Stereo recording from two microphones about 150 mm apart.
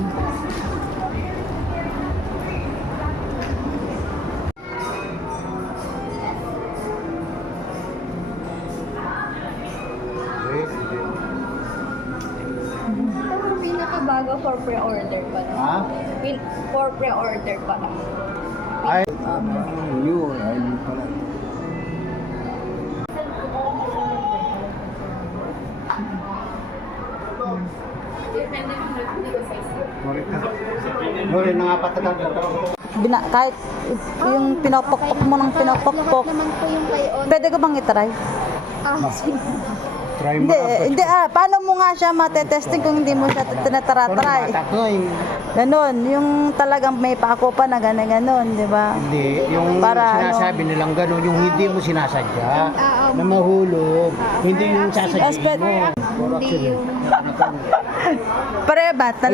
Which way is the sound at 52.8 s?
70° right (ahead or behind).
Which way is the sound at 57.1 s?
20° right (ahead or behind).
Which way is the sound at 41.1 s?
30° right (ahead or behind).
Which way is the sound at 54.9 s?
30° right (ahead or behind).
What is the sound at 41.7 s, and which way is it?
A woman's voice, 35° right (ahead or behind).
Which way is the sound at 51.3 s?
40° right (ahead or behind).